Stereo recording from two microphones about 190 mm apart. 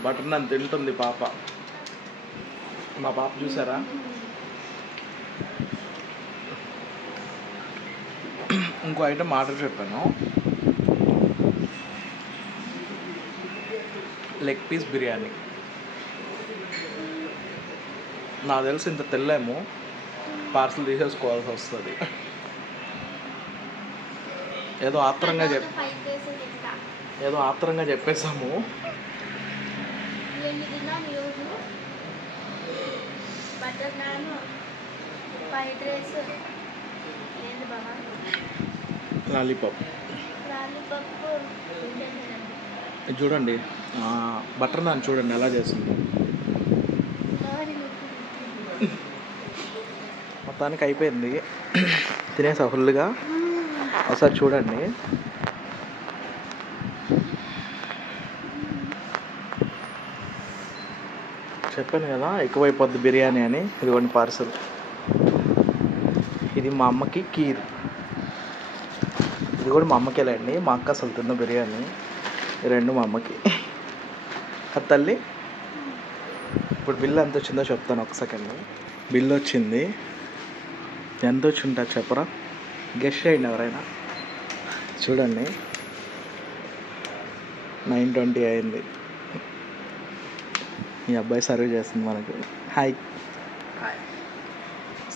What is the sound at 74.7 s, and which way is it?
Speech, centre (ahead or behind).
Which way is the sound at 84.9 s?
20° right (ahead or behind).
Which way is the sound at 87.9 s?
Centre (ahead or behind).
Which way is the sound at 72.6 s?
Centre (ahead or behind).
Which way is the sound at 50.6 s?
Centre (ahead or behind).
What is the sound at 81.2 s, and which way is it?
Speech, 10° right (ahead or behind).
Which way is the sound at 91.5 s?
5° right (ahead or behind).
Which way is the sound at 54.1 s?
5° left (ahead or behind).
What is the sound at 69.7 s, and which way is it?
Speech, 5° left (ahead or behind).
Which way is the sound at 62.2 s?
Centre (ahead or behind).